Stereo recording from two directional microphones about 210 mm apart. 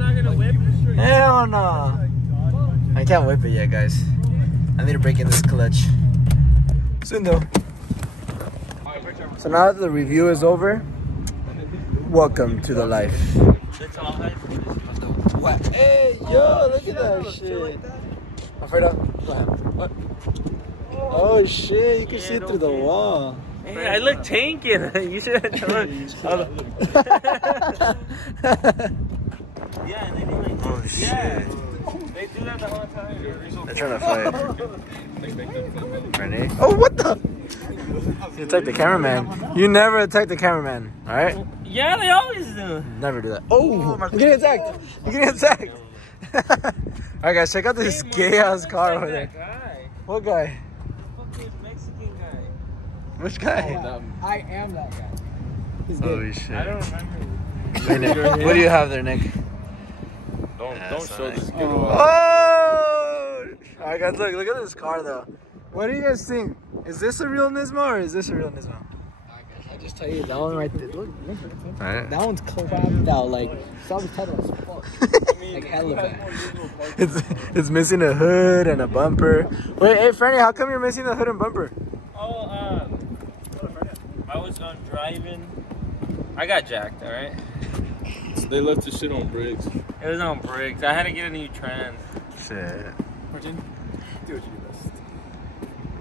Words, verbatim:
Not gonna whip? Hell no. I can't whip it yet, guys. I need to break in this clutch. Soon though. So now that the review is over, welcome to the life. Hey, yo, look at that shit. Alfredo, go ahead. What? Oh shit, you can see through the wall. Hey, I look tanking. You should have told me. Yeah, and they do like, oh shit. Yeah. They do that the whole time. They're trying to fight. Renee? Oh, what the? You attack the cameraman. You never attack the cameraman, alright? Yeah, they always do. Never do that. Oh, I'm getting attacked. I'm getting attacked. Alright, guys, check out this gay ass car over there. Guy. What guy? The fucking Mexican guy. Which guy? Oh, I am that guy. He's Holy shit. I don't remember. Hey, Nick, what do you have there, Nick? Don't, yeah, don't show nice. This kid away. Oh! Alright, guys, look, look at this car, though. What do you guys think? Is this a real Nismo or is this a real Nismo? I'll just tell you, that one right there. Look, look, look. Right. That one's clapped out, like, something's title as fuck. Like, hella bad. It's, it's missing a hood and a bumper. Wait, hey, Franny, how come you're missing the hood and bumper? Oh, um, I was um, driving. I got jacked, alright? So they left the shit on Briggs. It was on Briggs. I had to get a new trans. Shit. Martin, do what you do best.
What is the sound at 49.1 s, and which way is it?
Speech, 50° left (ahead or behind).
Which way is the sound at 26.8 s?
25° left (ahead or behind).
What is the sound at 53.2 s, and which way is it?
Speech, 5° left (ahead or behind).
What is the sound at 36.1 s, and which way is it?
Speech, 10° left (ahead or behind).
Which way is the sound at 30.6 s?
10° left (ahead or behind).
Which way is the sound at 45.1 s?
10° left (ahead or behind).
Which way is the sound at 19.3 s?
25° left (ahead or behind).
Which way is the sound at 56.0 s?
Centre (ahead or behind).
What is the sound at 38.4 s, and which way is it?
Speech, 5° left (ahead or behind).